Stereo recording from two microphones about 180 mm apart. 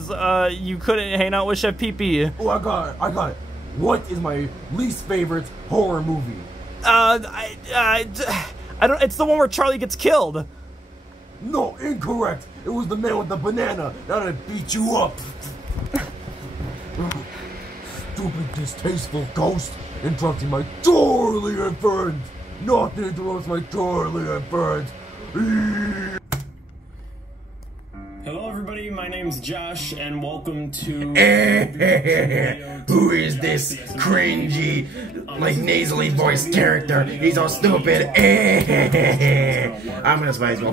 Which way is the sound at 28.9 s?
Centre (ahead or behind).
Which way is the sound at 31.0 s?
65° right (ahead or behind).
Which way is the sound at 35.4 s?
65° right (ahead or behind).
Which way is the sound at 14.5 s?
20° left (ahead or behind).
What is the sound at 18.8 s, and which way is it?
A man's voice, 25° left (ahead or behind).